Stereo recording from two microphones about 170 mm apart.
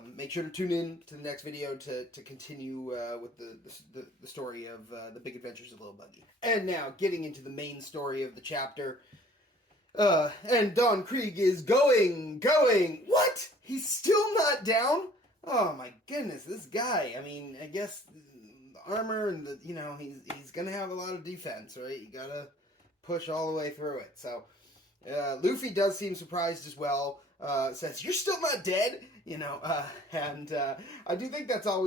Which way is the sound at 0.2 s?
20° left (ahead or behind).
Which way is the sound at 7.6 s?
25° left (ahead or behind).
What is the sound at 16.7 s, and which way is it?
Speech, 25° left (ahead or behind).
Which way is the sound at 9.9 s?
25° left (ahead or behind).